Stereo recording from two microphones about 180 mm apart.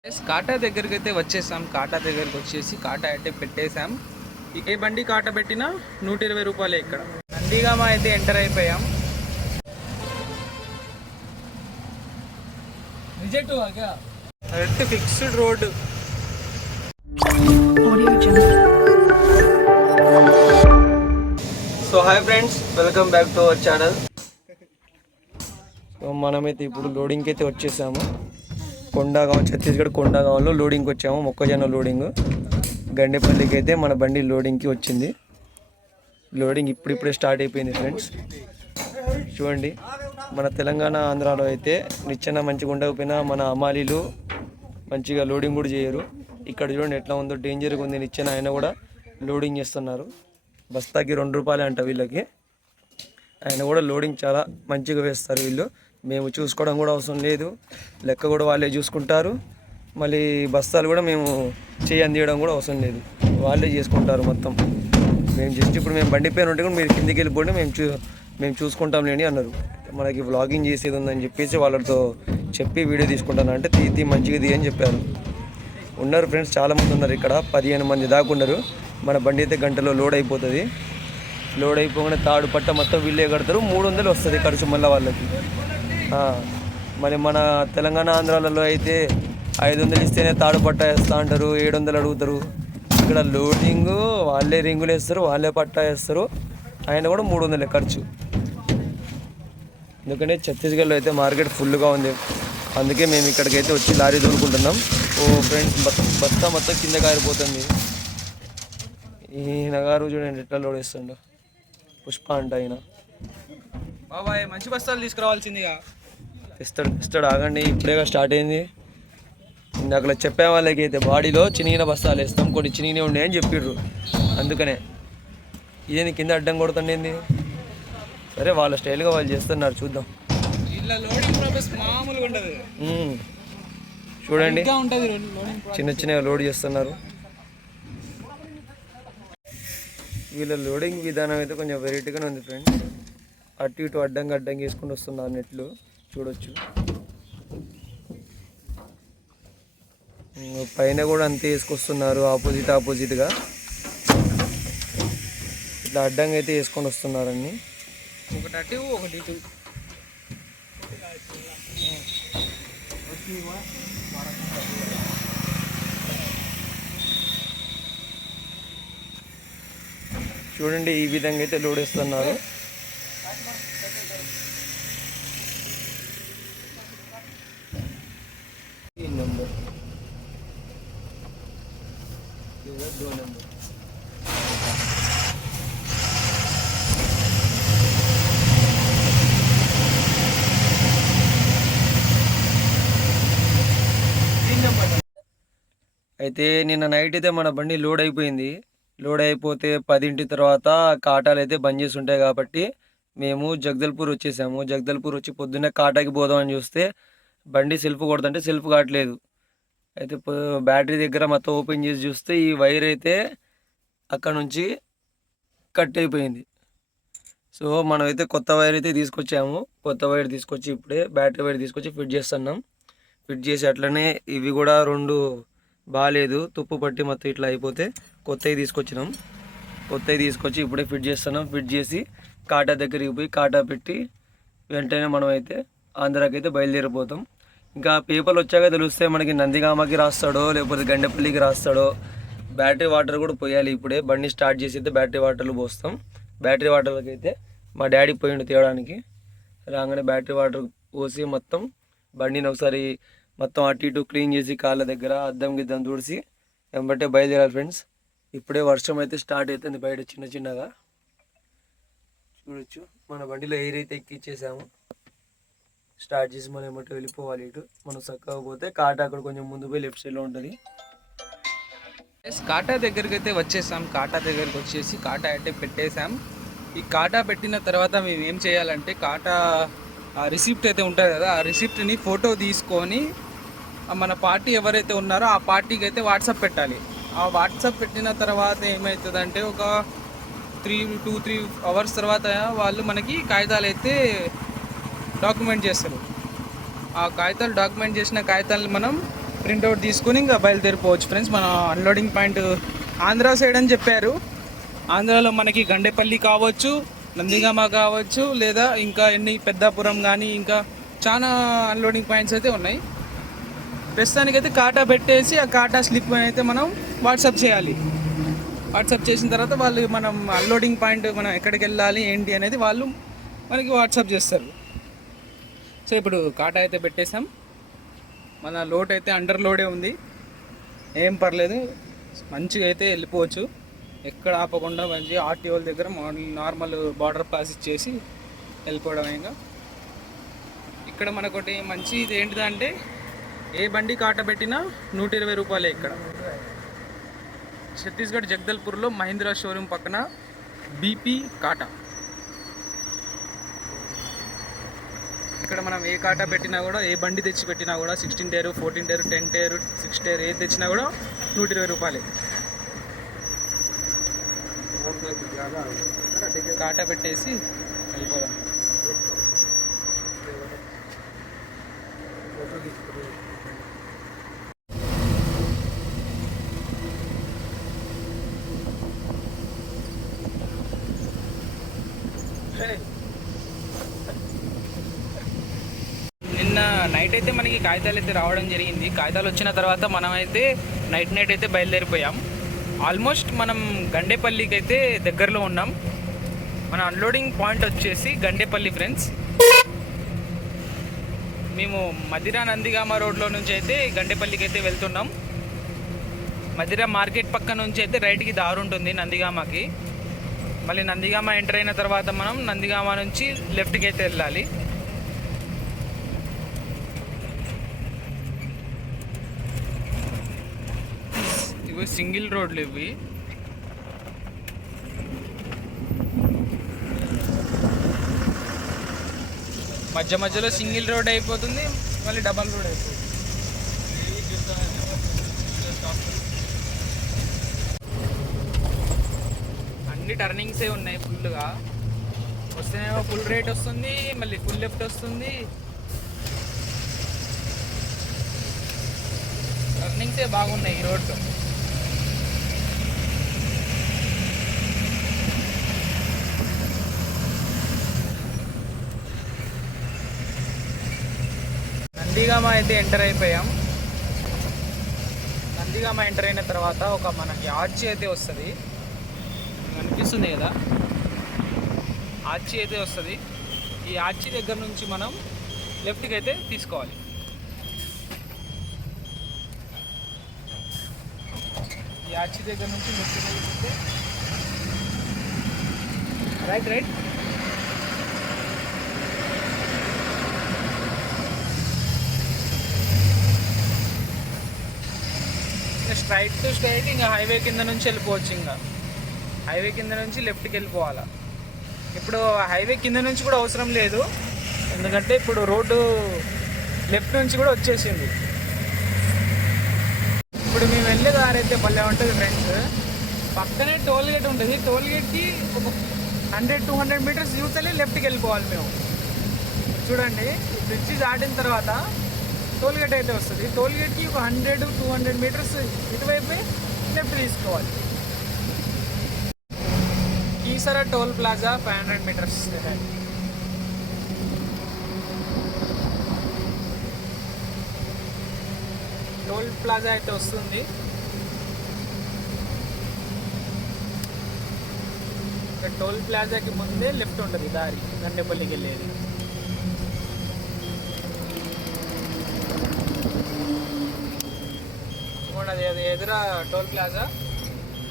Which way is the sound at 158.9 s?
40° left (ahead or behind).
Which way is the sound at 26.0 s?
5° right (ahead or behind).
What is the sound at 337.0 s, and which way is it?
Speech, 30° right (ahead or behind).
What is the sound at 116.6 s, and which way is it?
Speech, 10° right (ahead or behind).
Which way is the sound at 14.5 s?
10° right (ahead or behind).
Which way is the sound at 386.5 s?
10° left (ahead or behind).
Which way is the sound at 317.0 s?
35° right (ahead or behind).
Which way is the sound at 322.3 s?
20° right (ahead or behind).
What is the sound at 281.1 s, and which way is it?
Speech, 5° right (ahead or behind).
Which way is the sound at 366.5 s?
5° right (ahead or behind).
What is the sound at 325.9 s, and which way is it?
Speech, 45° right (ahead or behind).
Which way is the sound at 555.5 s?
10° right (ahead or behind).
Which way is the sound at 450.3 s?
15° right (ahead or behind).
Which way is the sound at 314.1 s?
25° right (ahead or behind).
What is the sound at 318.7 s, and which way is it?
Speech, 45° right (ahead or behind).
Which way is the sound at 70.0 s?
10° right (ahead or behind).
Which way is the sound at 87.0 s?
15° right (ahead or behind).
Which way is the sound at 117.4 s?
30° right (ahead or behind).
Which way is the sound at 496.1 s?
15° right (ahead or behind).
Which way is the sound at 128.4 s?
10° right (ahead or behind).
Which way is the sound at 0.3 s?
5° right (ahead or behind).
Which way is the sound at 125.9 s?
5° right (ahead or behind).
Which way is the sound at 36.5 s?
5° right (ahead or behind).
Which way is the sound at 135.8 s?
5° right (ahead or behind).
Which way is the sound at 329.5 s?
20° right (ahead or behind).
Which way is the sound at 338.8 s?
15° right (ahead or behind).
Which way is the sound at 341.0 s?
5° right (ahead or behind).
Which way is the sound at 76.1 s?
15° right (ahead or behind).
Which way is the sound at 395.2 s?
Centre (ahead or behind).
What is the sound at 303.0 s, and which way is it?
Speech, 15° right (ahead or behind).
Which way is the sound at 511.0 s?
15° right (ahead or behind).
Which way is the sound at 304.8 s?
30° right (ahead or behind).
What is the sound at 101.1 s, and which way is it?
Speech, 10° right (ahead or behind).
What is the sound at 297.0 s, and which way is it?
Speech, centre (ahead or behind).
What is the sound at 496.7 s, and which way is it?
Speech, 35° right (ahead or behind).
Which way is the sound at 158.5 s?
20° left (ahead or behind).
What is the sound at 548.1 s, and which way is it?
Speech, 25° right (ahead or behind).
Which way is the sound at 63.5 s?
20° right (ahead or behind).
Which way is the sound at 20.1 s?
Centre (ahead or behind).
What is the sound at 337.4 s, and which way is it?
Speech, 50° right (ahead or behind).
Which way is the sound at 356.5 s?
5° right (ahead or behind).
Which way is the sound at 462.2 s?
15° right (ahead or behind).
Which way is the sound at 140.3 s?
10° right (ahead or behind).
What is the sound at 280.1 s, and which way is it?
Speech, 35° right (ahead or behind).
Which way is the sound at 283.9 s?
30° right (ahead or behind).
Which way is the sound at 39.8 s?
15° left (ahead or behind).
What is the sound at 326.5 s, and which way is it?
Speech, 30° right (ahead or behind).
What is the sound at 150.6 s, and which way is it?
Speech, 10° right (ahead or behind).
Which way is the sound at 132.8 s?
35° right (ahead or behind).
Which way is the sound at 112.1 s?
5° right (ahead or behind).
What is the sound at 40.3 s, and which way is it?
A man's voice, 15° right (ahead or behind).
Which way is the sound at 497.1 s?
20° right (ahead or behind).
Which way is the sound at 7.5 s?
20° right (ahead or behind).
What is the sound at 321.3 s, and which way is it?
Speech, 15° right (ahead or behind).